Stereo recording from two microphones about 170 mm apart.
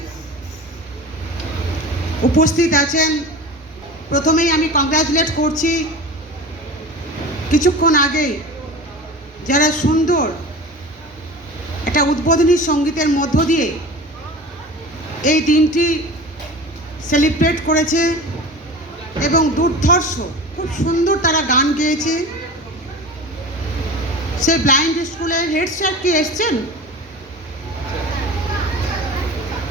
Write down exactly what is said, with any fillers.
উপস্থিত আছেন, প্রথমেই আমি কংগ্রাচুলেট করছি কিছুক্ষণ আগে যারা সুন্দর একটা উদ্বোধনী সঙ্গীতের মধ্য দিয়ে এই দিনটি সেলিব্রেট করেছে এবং দুর্ধর্ষ খুব সুন্দর তারা গান গেয়েছে। সে ব্লাইন্ড স্কুলের হেড স্যার কি এসছেন?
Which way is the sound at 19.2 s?
45° left (ahead or behind).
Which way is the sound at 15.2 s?
50° left (ahead or behind).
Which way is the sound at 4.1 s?
50° left (ahead or behind).